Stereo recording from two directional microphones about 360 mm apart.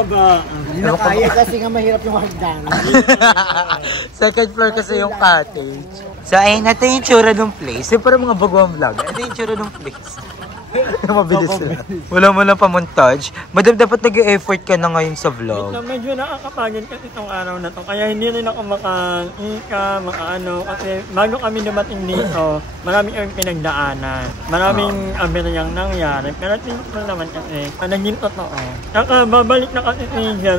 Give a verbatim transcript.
Hindi na kaya kasi nga mahirap yung hagdan. Second floor kasi yung cottage. So ayun, ito yung tsura ng place. Yung parang mga bagwang vlog. Ito yung tsura ng place. Mabilis na. Wala mo lang pamontage. Madam, dapat nag-e-effort ka na ngayon sa vlog. Medyo nakakapanyan kasi itong araw na to. Kaya hindi rin ako maka-ika, maka-ano. Kasi bago kami dumating dito, maraming ang pinagdaanan. Maraming oh. abiryang nangyari. Pero tingin ko naman kasi, naging totoo. Saka babalik na kasi si Angel.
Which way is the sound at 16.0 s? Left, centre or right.
Centre.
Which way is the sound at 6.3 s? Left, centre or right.
Centre.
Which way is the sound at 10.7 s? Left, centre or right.
Centre.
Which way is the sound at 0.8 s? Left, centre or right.
Centre.